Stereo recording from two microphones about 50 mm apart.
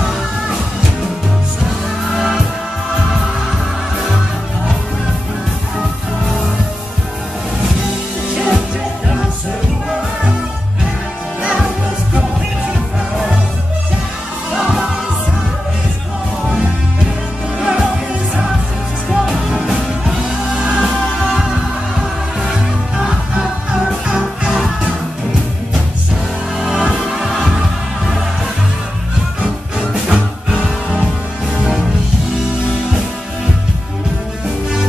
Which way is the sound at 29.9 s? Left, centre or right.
Centre.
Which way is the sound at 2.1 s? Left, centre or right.
Centre.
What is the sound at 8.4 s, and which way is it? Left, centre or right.
Music, centre.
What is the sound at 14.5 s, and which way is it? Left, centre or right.
Music, centre.